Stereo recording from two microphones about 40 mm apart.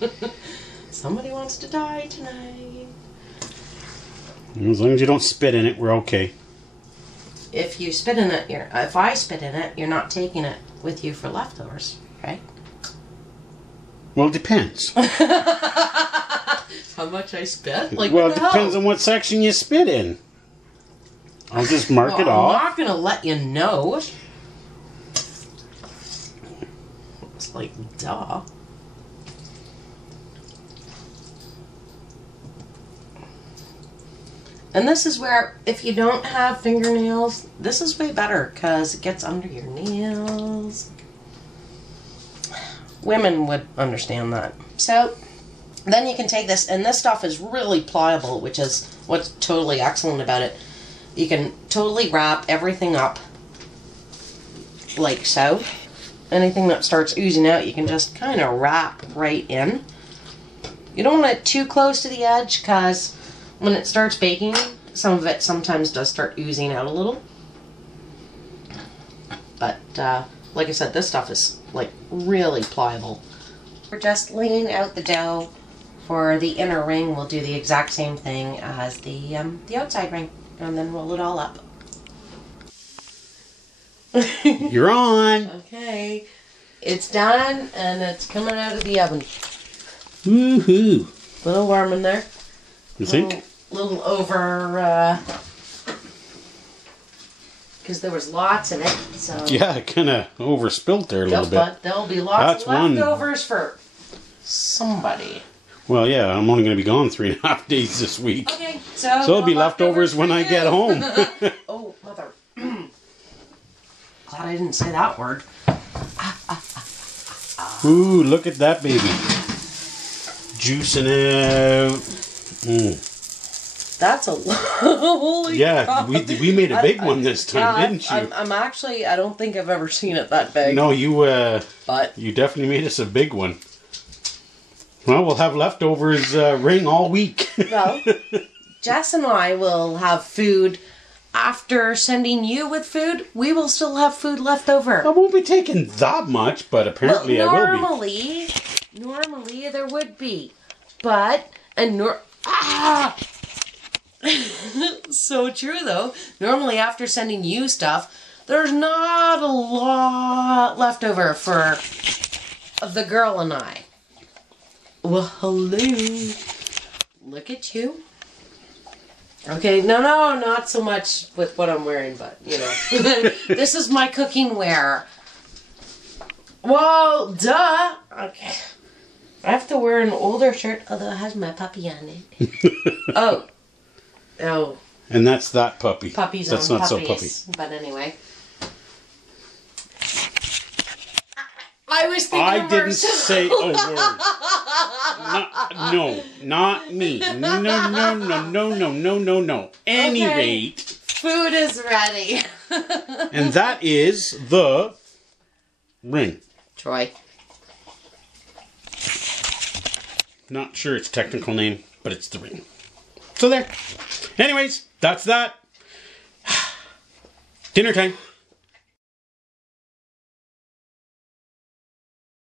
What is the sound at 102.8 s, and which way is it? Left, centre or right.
Speech, centre.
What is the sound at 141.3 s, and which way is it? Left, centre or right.
Speech, centre.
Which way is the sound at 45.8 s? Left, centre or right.
Centre.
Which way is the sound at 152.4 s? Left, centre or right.
Right.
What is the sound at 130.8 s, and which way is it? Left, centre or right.
Speech, centre.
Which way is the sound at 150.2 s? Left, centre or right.
Right.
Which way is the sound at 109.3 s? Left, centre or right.
Centre.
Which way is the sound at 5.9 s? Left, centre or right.
Centre.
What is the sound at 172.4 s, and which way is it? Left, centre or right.
Speech, left.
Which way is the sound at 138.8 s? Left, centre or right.
Left.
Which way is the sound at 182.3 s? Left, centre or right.
Centre.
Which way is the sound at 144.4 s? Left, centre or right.
Left.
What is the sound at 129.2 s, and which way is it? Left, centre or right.
Speech, left.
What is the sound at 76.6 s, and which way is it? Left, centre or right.
A woman's voice, centre.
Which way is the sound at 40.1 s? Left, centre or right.
Centre.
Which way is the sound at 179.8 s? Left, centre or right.
Centre.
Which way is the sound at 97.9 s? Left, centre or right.
Centre.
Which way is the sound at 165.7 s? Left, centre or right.
Centre.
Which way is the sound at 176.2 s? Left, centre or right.
Centre.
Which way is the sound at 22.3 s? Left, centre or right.
Centre.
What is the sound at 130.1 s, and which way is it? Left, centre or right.
Speech, left.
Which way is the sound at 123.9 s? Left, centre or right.
Left.